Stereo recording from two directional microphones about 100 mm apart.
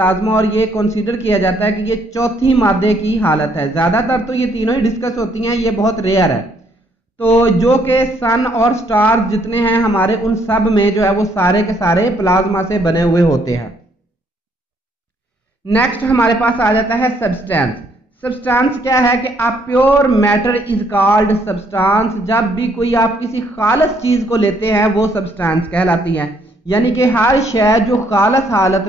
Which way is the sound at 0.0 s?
25° left (ahead or behind).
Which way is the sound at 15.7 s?
15° left (ahead or behind).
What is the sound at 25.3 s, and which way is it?
Speech, 15° left (ahead or behind).